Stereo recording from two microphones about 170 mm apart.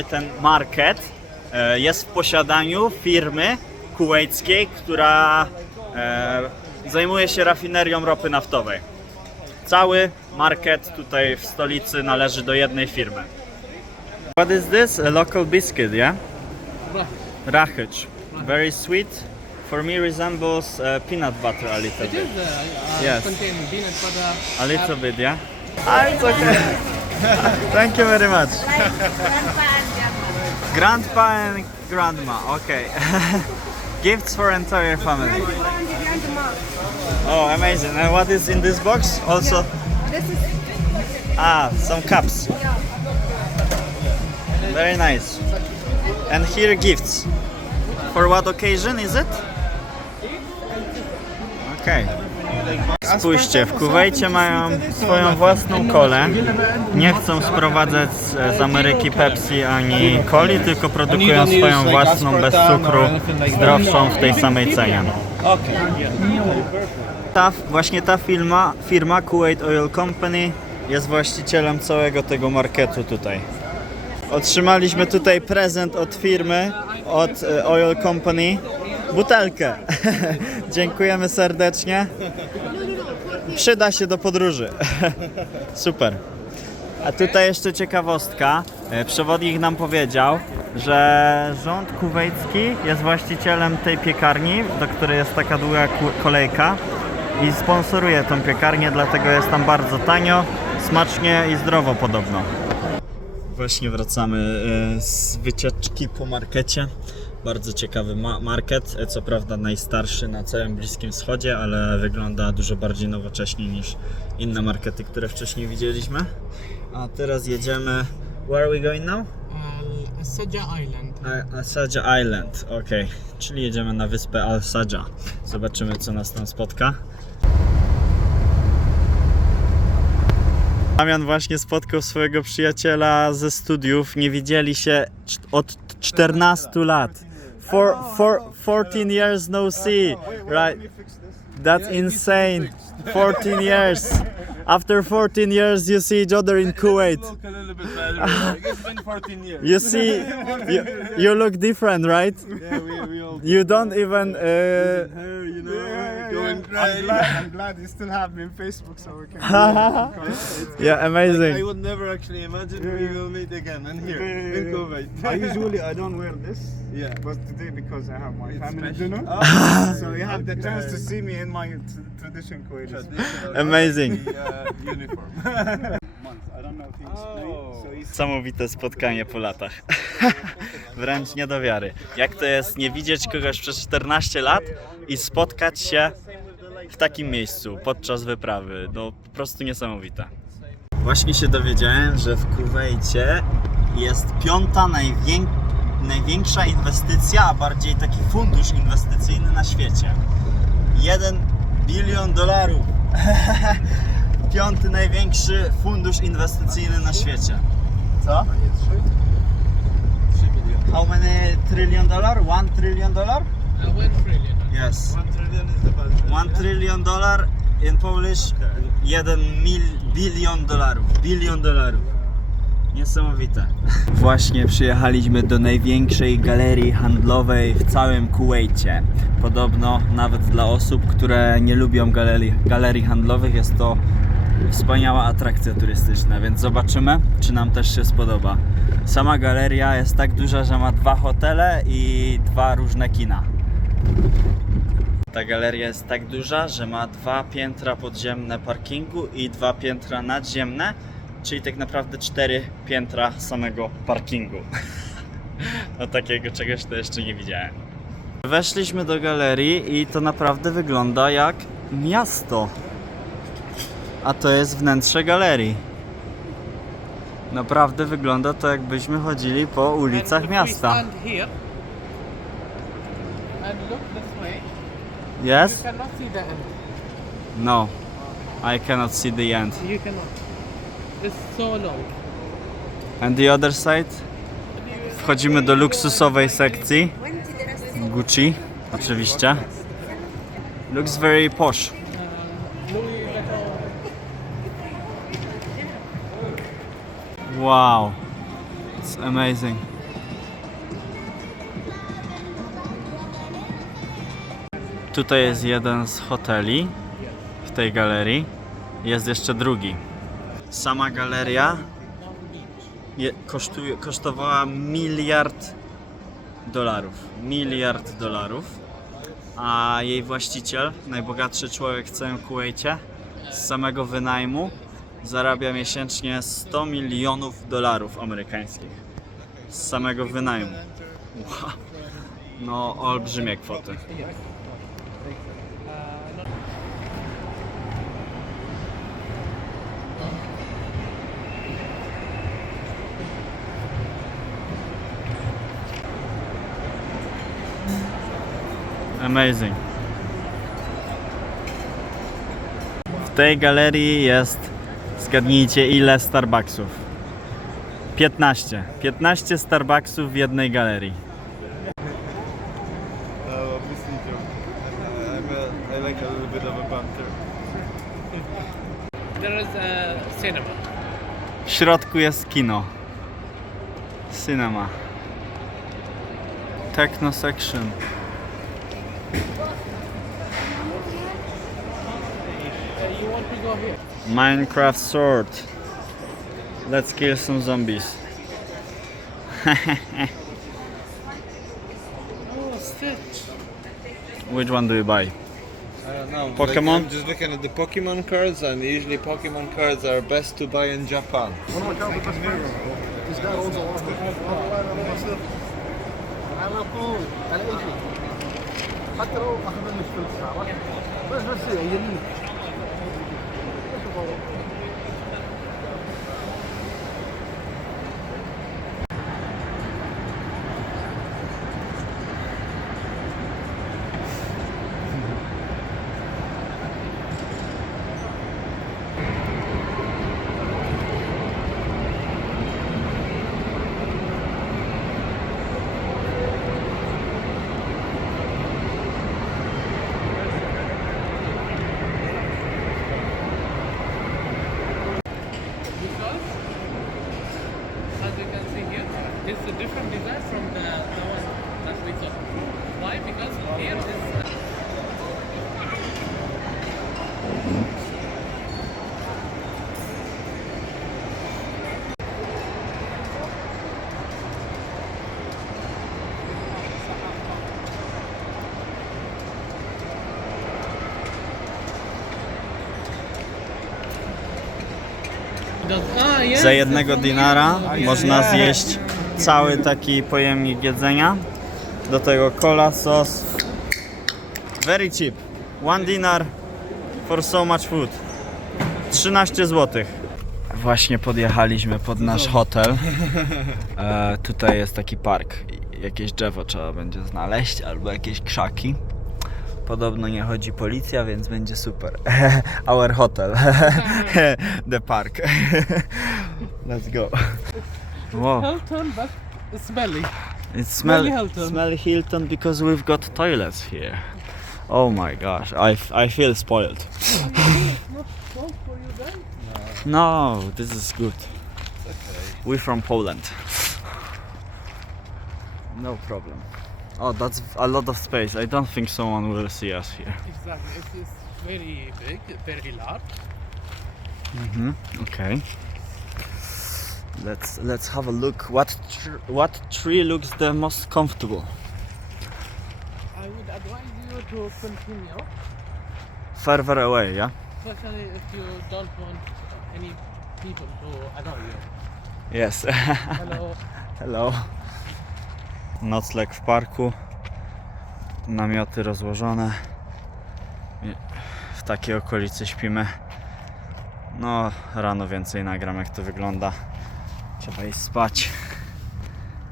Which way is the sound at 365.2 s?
45° right (ahead or behind).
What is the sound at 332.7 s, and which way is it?
Speech, 10° right (ahead or behind).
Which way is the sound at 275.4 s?
15° right (ahead or behind).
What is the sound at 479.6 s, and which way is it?
Speech, 20° right (ahead or behind).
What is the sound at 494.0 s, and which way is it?
Speech, 10° right (ahead or behind).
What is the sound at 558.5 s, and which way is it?
Speech, 10° right (ahead or behind).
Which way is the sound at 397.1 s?
90° right.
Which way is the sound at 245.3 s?
5° right (ahead or behind).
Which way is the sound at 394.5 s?
10° right (ahead or behind).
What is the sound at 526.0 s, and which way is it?
Speech, 15° right (ahead or behind).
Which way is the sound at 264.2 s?
25° right (ahead or behind).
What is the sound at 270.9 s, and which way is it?
Speech, 50° right (ahead or behind).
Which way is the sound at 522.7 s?
15° right (ahead or behind).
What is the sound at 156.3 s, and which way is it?
Mantra, 20° right (ahead or behind).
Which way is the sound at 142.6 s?
Centre (ahead or behind).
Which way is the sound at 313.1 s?
Centre (ahead or behind).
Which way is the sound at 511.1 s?
25° right (ahead or behind).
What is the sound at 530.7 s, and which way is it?
Speech, 50° right (ahead or behind).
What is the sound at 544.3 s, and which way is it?
Speech, 10° right (ahead or behind).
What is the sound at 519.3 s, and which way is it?
Speech, 30° right (ahead or behind).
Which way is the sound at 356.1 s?
5° right (ahead or behind).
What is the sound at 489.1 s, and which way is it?
Speech, 5° right (ahead or behind).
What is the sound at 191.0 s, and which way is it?
Speech, 5° right (ahead or behind).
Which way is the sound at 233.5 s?
15° right (ahead or behind).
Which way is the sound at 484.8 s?
5° right (ahead or behind).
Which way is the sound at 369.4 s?
65° right (ahead or behind).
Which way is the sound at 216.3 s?
5° right (ahead or behind).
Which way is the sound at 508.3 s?
10° right (ahead or behind).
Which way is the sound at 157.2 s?
5° right (ahead or behind).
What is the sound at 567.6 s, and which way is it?
Speech, 10° left (ahead or behind).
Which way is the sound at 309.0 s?
5° right (ahead or behind).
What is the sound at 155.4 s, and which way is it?
Male singing, 20° right (ahead or behind).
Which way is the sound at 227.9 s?
5° right (ahead or behind).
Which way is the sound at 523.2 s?
5° right (ahead or behind).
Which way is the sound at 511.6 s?
35° right (ahead or behind).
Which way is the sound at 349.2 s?
5° right (ahead or behind).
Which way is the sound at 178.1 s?
Centre (ahead or behind).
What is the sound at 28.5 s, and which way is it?
Speech, 30° right (ahead or behind).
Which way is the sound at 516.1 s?
40° right (ahead or behind).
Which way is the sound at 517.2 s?
60° right (ahead or behind).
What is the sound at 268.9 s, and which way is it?
Speech, 20° right (ahead or behind).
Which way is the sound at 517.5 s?
45° right (ahead or behind).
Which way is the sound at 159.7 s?
30° left (ahead or behind).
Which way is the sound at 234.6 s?
5° left (ahead or behind).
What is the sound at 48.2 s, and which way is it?
Speech, centre (ahead or behind).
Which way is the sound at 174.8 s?
15° right (ahead or behind).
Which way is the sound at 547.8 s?
15° left (ahead or behind).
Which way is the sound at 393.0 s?
55° right (ahead or behind).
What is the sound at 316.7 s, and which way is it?
Speech, centre (ahead or behind).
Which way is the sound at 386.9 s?
10° right (ahead or behind).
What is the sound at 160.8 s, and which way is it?
Speech, 5° left (ahead or behind).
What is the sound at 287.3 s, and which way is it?
Music, 60° right (ahead or behind).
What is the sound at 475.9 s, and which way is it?
Speech, 65° right (ahead or behind).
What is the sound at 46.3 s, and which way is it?
Speech, centre (ahead or behind).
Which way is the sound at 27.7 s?
10° right (ahead or behind).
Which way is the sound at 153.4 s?
10° left (ahead or behind).